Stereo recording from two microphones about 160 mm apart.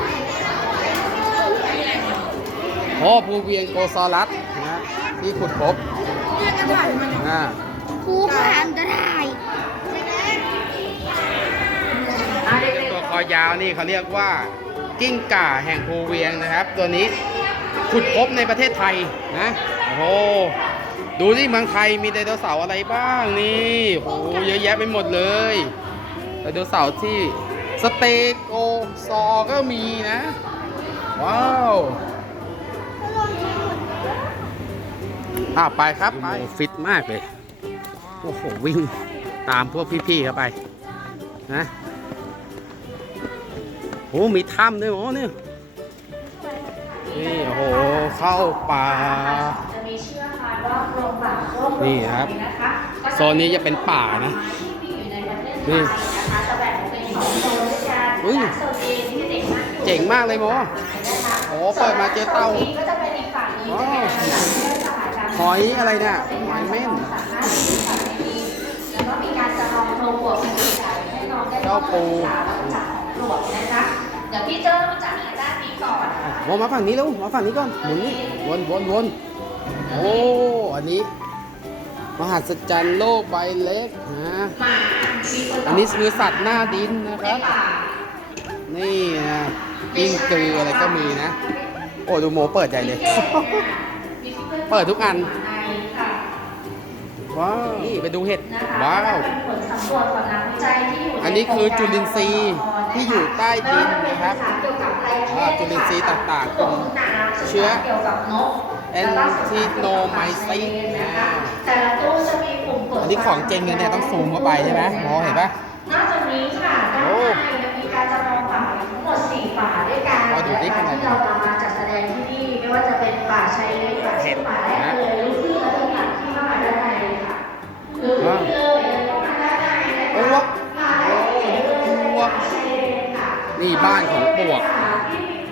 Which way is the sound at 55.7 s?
25° right (ahead or behind).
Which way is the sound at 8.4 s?
90° right.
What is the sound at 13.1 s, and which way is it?
Speech, 10° right (ahead or behind).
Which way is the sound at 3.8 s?
20° right (ahead or behind).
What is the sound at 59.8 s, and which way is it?
Speech, centre (ahead or behind).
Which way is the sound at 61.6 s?
Centre (ahead or behind).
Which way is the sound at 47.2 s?
15° right (ahead or behind).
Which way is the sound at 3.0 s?
45° right (ahead or behind).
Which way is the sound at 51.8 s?
20° right (ahead or behind).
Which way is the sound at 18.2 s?
Centre (ahead or behind).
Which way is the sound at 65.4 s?
15° right (ahead or behind).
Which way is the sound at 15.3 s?
Centre (ahead or behind).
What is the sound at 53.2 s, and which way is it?
A woman's voice, 35° right (ahead or behind).